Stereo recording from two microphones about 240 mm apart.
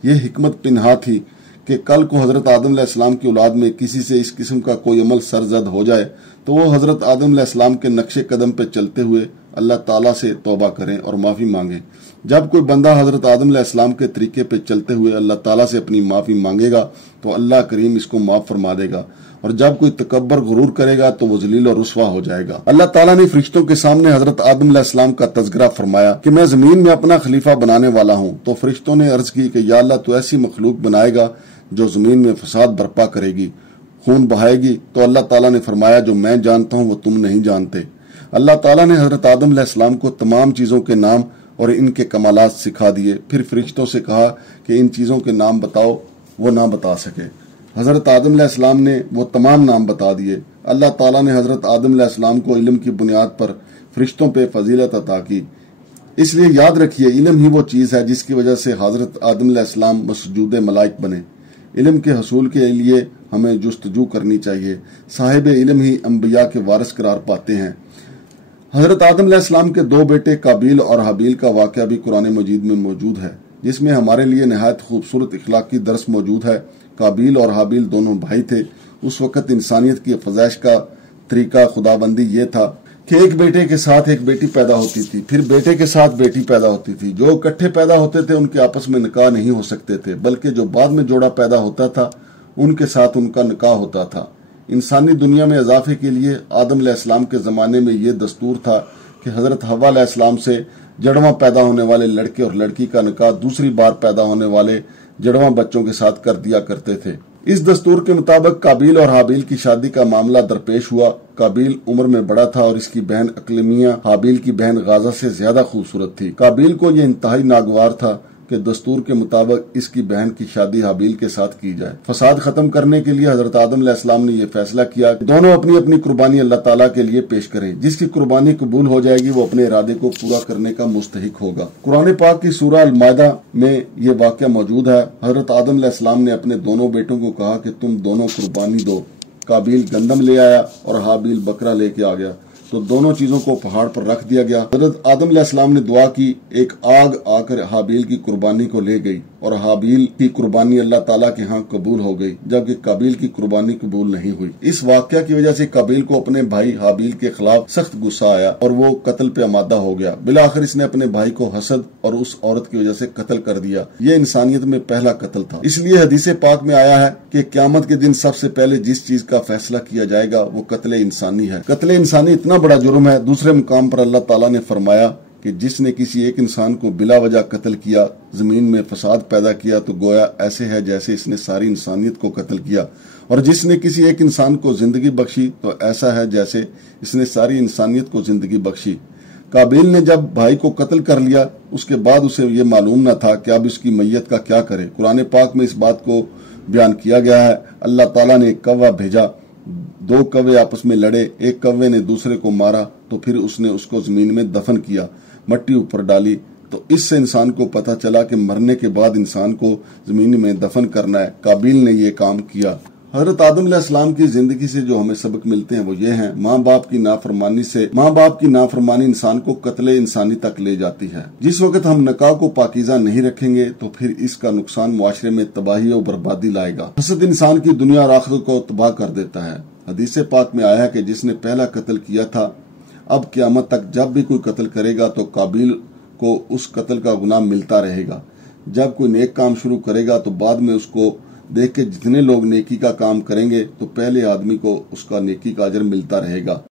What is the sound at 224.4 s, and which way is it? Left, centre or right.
Speech, right.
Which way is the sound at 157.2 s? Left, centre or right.
Right.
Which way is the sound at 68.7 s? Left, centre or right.
Right.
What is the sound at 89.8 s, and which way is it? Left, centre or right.
A man's voice, right.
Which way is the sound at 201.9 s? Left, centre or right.
Right.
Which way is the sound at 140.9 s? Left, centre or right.
Right.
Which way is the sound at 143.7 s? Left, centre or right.
Right.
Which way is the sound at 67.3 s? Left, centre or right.
Right.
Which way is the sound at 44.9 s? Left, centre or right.
Right.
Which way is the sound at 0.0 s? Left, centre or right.
Right.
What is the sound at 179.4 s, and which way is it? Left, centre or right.
Speech, right.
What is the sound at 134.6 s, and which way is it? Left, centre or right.
Speech, right.